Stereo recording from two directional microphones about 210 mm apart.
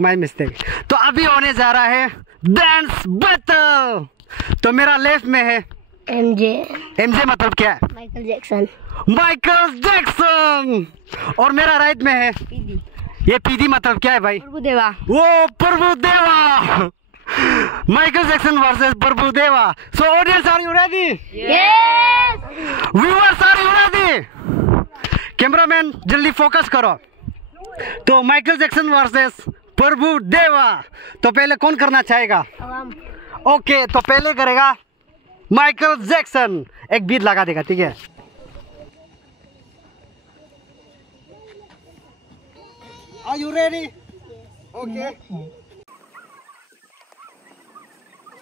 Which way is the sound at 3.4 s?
50° right (ahead or behind).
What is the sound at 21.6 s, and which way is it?
Speech, 25° right (ahead or behind).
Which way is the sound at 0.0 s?
50° right (ahead or behind).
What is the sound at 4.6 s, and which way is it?
Speech, 60° right (ahead or behind).